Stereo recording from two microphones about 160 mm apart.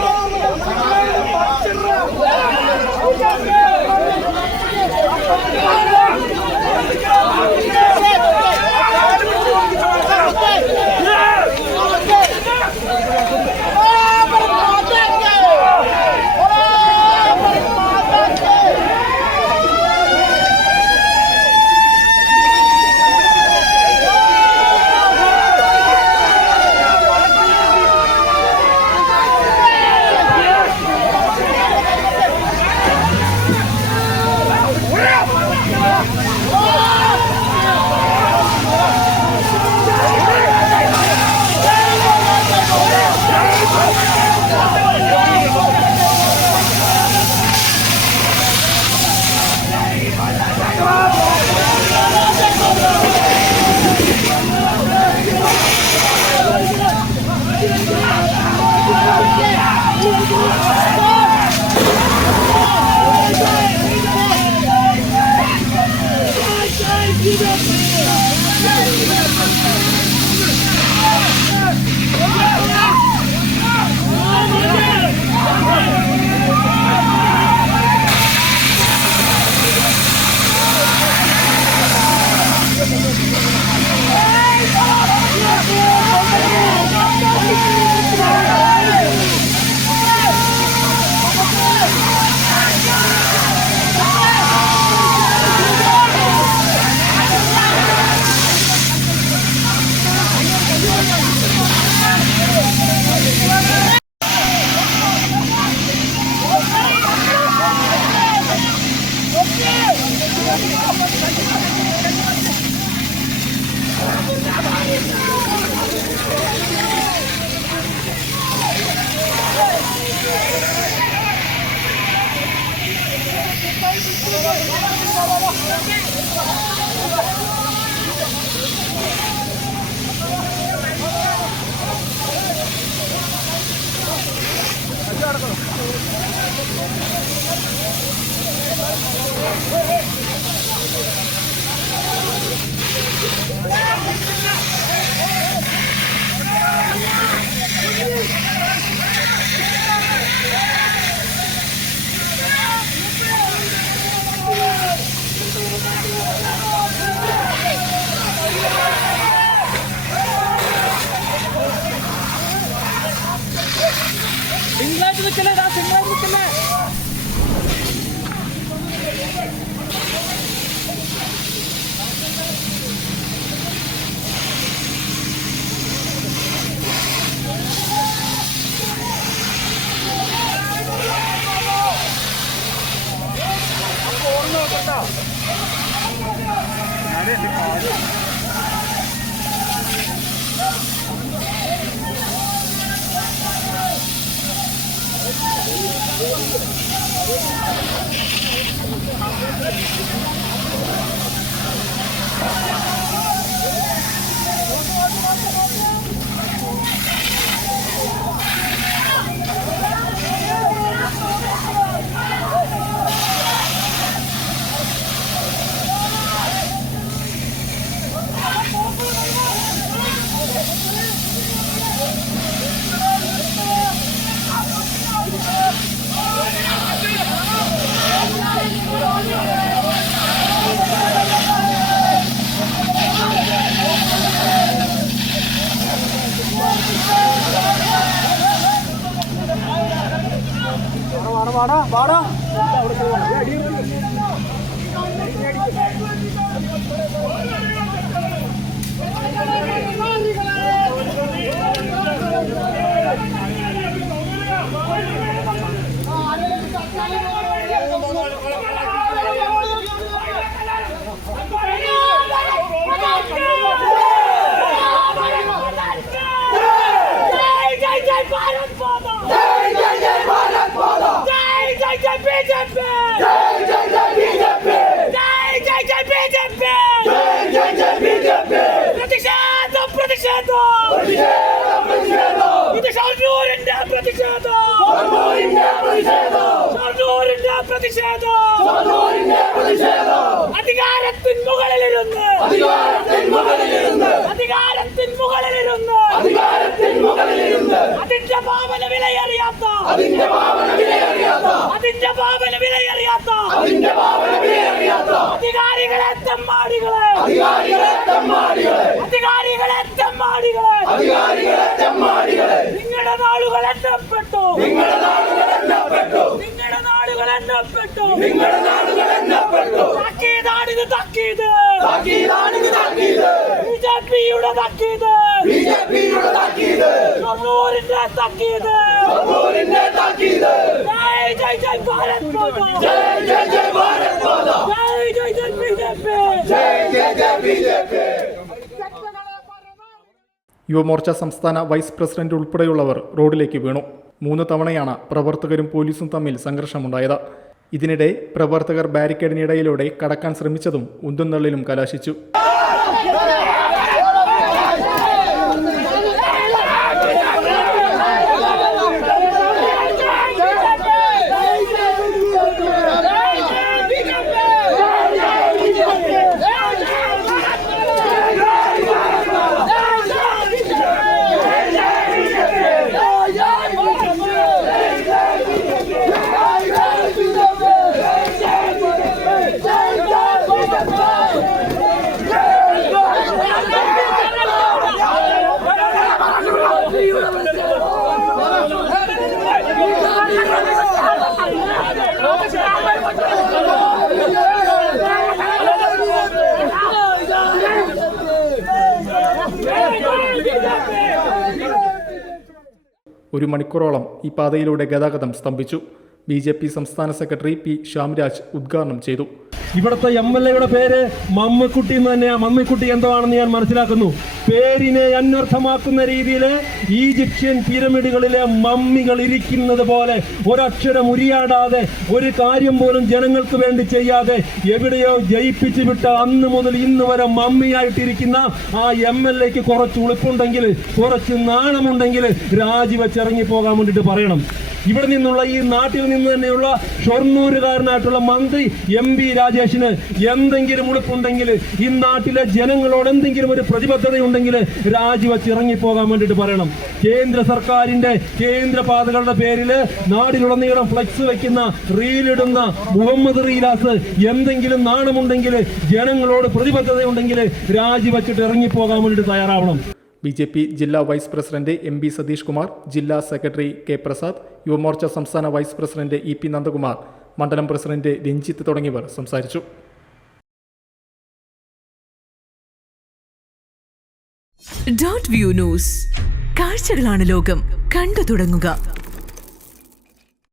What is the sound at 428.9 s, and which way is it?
A man's voice, 45° right (ahead or behind).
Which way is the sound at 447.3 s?
40° right (ahead or behind).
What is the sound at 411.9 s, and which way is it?
A man's voice, 40° right (ahead or behind).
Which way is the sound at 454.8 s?
35° right (ahead or behind).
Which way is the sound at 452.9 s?
45° right (ahead or behind).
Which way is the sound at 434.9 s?
40° right (ahead or behind).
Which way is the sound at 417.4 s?
45° right (ahead or behind).